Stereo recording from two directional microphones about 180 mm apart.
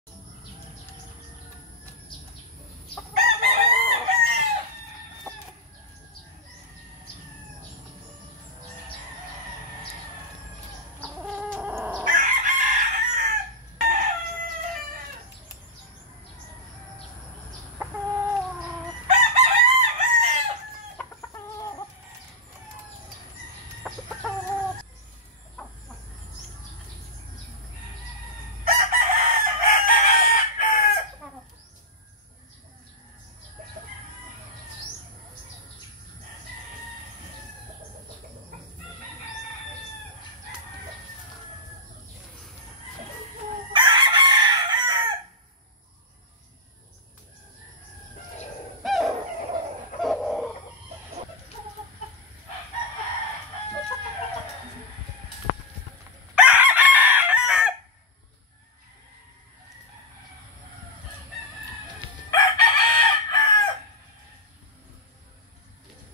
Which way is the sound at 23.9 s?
Centre (ahead or behind).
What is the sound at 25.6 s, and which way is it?
Chicken, centre (ahead or behind).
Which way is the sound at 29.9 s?
50° left (ahead or behind).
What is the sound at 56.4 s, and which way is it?
Chicken, 10° right (ahead or behind).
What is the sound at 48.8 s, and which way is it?
Hoot, centre (ahead or behind).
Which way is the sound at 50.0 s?
Centre (ahead or behind).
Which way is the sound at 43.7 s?
25° right (ahead or behind).